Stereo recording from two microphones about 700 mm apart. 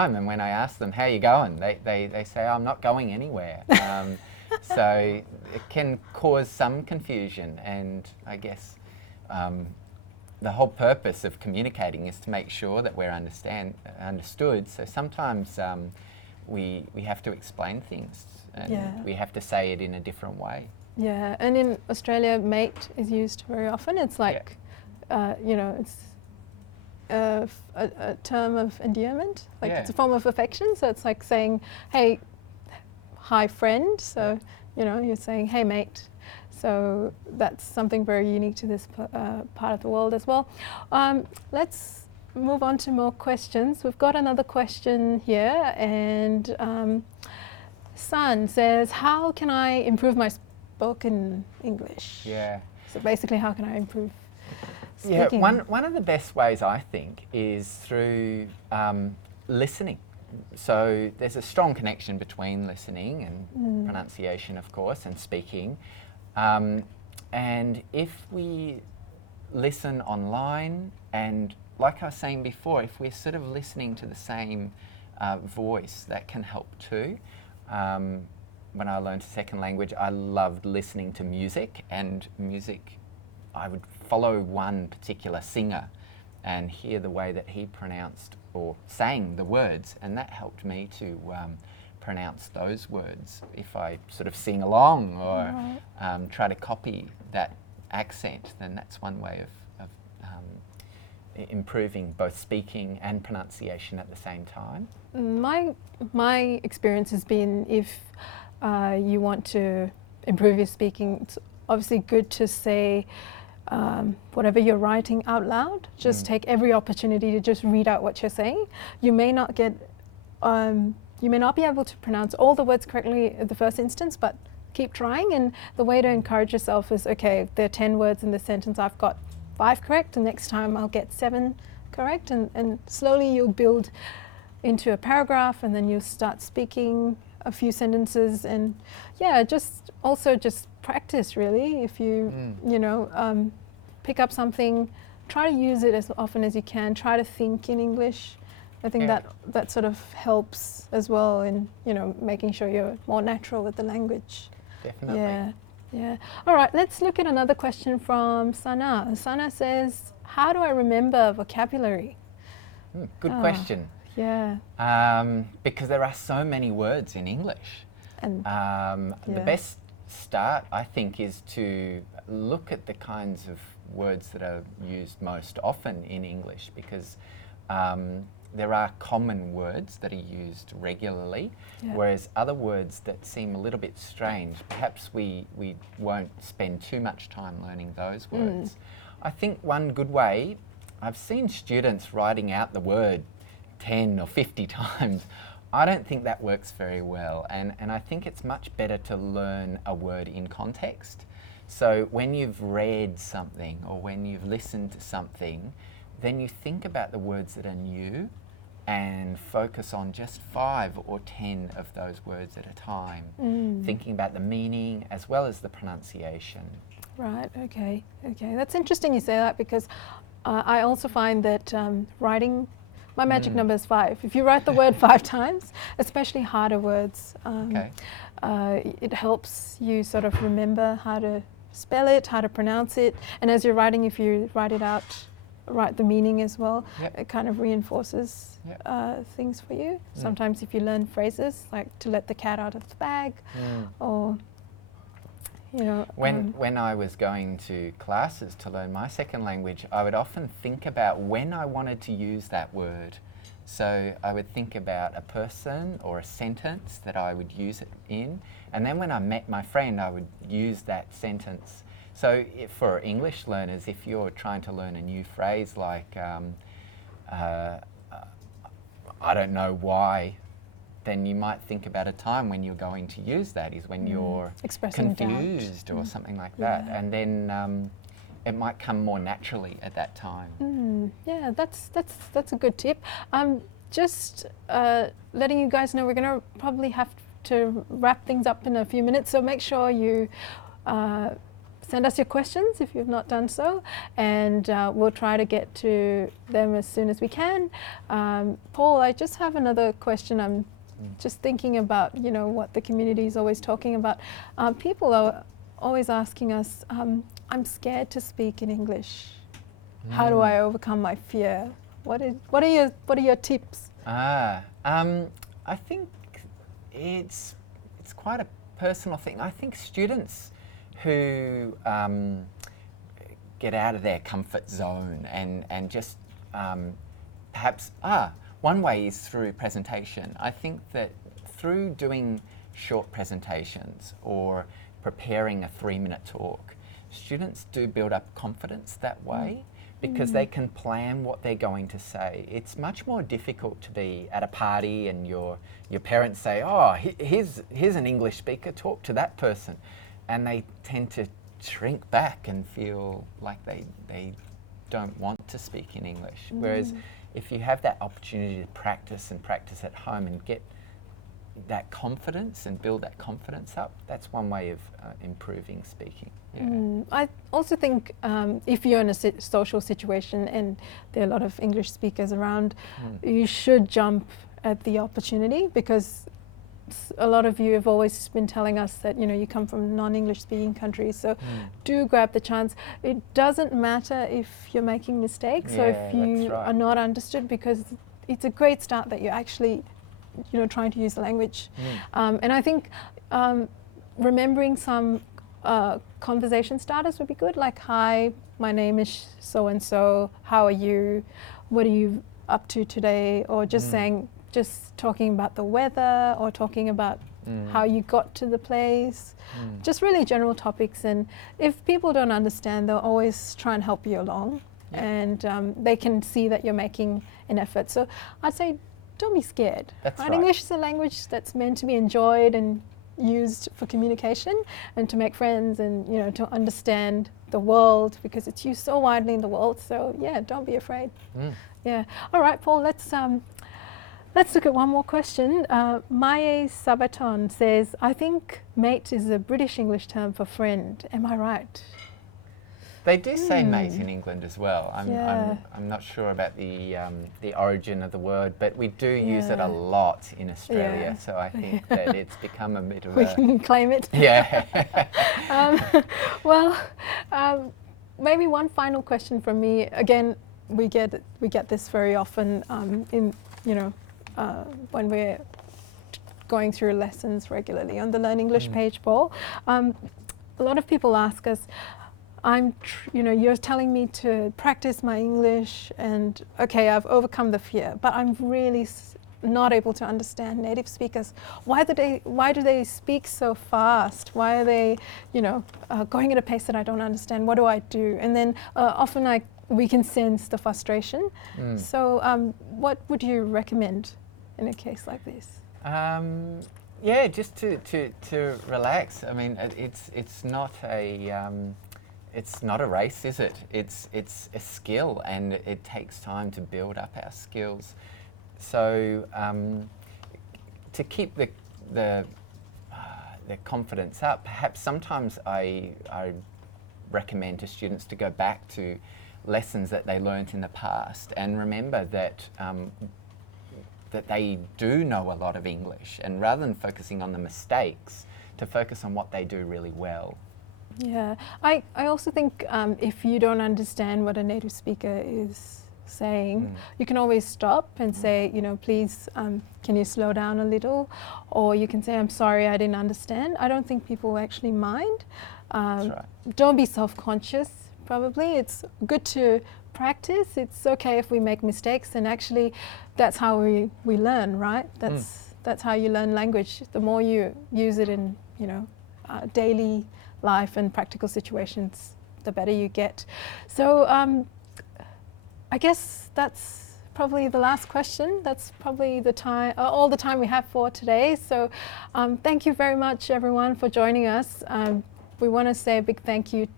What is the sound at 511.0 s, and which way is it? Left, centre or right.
Speech, right.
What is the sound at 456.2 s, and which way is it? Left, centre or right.
A woman's voice, left.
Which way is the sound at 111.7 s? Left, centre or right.
Left.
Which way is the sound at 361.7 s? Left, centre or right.
Right.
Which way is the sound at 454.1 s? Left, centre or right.
Right.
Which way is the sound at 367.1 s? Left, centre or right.
Left.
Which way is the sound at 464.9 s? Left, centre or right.
Left.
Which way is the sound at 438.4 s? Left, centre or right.
Left.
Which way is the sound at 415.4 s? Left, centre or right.
Left.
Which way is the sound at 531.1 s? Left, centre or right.
Left.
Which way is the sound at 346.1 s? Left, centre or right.
Right.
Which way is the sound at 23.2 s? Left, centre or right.
Left.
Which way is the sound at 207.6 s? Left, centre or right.
Right.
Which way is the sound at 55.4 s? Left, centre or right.
Right.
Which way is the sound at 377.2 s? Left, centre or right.
Left.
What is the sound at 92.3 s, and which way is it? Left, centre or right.
Speech, right.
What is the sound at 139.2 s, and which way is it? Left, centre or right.
A woman's voice, left.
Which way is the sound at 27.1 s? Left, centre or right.
Left.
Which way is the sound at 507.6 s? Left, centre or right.
Right.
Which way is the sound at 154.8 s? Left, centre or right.
Right.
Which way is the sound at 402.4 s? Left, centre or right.
Left.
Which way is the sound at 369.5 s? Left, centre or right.
Left.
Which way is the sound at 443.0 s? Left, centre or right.
Right.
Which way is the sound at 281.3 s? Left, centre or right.
Left.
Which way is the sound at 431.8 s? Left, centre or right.
Left.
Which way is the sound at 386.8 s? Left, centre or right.
Left.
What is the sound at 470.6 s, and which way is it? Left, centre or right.
A woman's voice, left.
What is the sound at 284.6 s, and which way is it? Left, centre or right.
A woman's voice, left.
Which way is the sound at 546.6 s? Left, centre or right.
Left.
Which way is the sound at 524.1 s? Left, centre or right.
Right.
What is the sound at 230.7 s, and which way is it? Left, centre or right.
Speech, left.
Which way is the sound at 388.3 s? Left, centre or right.
Left.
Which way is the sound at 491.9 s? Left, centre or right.
Left.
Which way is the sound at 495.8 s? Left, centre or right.
Right.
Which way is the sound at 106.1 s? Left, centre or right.
Left.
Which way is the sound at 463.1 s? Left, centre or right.
Left.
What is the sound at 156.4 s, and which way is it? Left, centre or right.
A woman's voice, left.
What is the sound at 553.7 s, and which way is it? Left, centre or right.
A woman's voice, left.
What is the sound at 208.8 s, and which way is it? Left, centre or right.
Speech, right.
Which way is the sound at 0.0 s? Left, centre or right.
Right.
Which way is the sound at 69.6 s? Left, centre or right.
Right.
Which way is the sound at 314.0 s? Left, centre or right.
Right.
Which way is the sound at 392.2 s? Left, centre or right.
Left.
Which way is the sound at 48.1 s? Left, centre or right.
Left.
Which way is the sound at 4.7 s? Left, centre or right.
Right.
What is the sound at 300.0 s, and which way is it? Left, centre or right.
A woman's voice, left.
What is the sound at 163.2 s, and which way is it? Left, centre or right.
Speech, right.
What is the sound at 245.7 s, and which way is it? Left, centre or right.
Speech, right.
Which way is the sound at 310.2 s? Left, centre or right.
Left.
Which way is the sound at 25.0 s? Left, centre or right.
Left.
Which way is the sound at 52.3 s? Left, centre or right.
Right.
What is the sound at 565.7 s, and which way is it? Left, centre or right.
A woman's voice, left.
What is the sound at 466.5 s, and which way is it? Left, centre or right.
A woman's voice, left.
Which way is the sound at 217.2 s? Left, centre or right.
Left.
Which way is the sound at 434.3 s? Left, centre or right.
Left.